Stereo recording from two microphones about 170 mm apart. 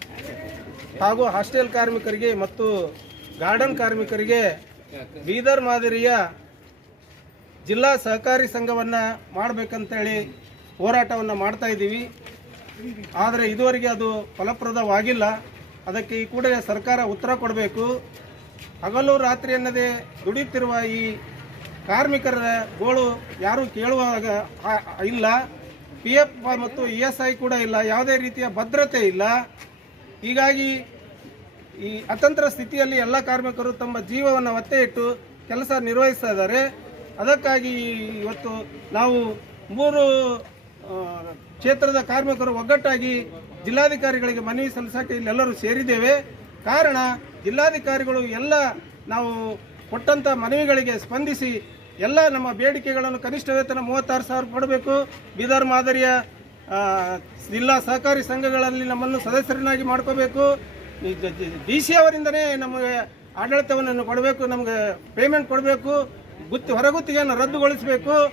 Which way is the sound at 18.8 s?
25° right (ahead or behind).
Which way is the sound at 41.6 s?
30° right (ahead or behind).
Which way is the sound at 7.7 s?
30° right (ahead or behind).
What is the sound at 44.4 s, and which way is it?
Speech, 30° right (ahead or behind).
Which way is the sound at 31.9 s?
30° right (ahead or behind).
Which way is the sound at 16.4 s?
25° right (ahead or behind).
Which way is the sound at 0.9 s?
30° right (ahead or behind).